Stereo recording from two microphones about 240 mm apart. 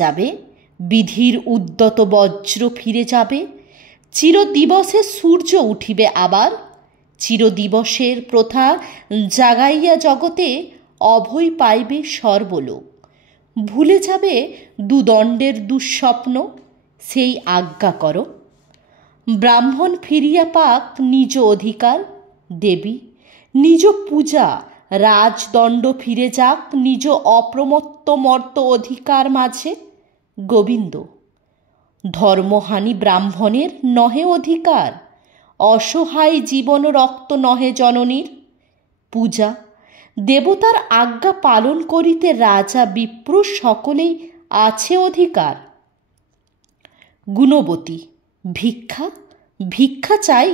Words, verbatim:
যাবে, বিধির উদ্যত বজ্র ফিরে যাবে, চিরদিবসে সূর্য উঠিবে আবার, চিরদিবসের প্রথা জাগাইয়া জগতে অভয় পাইবে সর্বলোক। ভুলে যাবে দুদণ্ডের দুঃস্বপ্ন, সেই আজ্ঞা করো। ব্রাহ্মণ ফিরিয়া পাক নিজ অধিকার, দেবী নিজ পূজা রাজদণ্ড ফিরে যাক নিজ অপ্রমত্ত মর্ত অধিকার মাঝে। গোবিন্দ ধর্মহানি ব্রাহ্মণের নহে অধিকার, অসহায় জীবন রক্ত নহে জননীর। পূজা দেবতার আজ্ঞা পালন করিতে রাজা বিপ্র সকলেই আছে অধিকার। গুণবতী ভিক্ষা ভিক্ষা চাই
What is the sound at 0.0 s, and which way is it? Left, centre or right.
A woman's voice, right.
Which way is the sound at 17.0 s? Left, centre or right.
Right.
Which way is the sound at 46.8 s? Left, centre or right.
Right.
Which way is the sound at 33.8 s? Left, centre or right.
Right.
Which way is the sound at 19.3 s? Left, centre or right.
Right.